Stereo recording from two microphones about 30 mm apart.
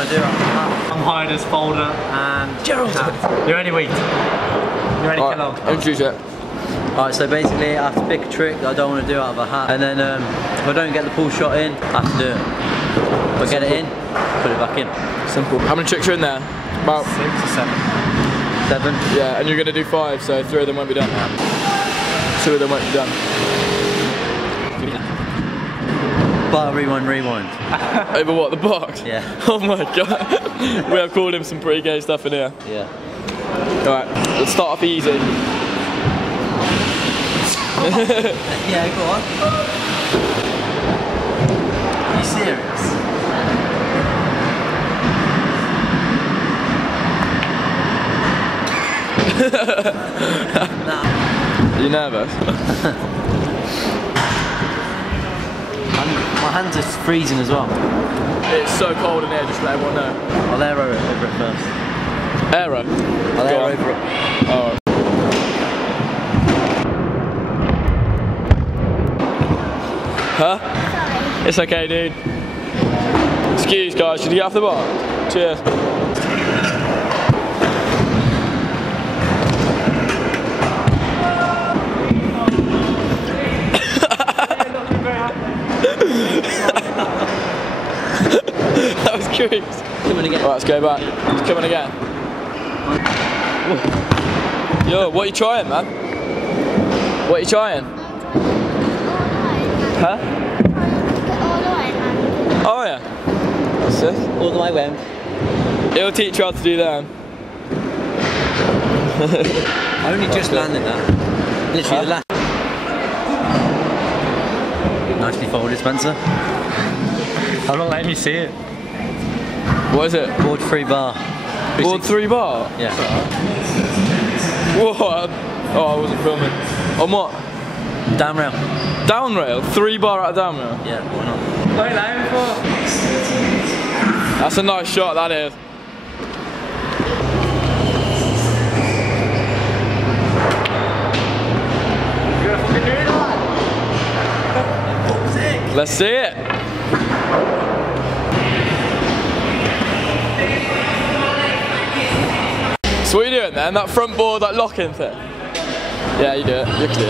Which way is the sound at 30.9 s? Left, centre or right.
Centre.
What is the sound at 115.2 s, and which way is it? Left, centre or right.
Speech, centre.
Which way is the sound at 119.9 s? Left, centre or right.
Centre.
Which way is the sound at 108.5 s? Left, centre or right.
Centre.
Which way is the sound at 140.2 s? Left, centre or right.
Centre.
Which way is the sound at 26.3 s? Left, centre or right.
Centre.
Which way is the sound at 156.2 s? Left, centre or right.
Centre.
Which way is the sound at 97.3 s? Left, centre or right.
Centre.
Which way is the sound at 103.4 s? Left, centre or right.
Centre.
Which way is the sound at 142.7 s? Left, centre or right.
Left.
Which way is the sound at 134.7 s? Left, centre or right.
Centre.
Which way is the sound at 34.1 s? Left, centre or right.
Centre.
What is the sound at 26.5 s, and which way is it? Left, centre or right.
Speech, left.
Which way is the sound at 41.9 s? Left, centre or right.
Centre.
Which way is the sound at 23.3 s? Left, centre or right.
Centre.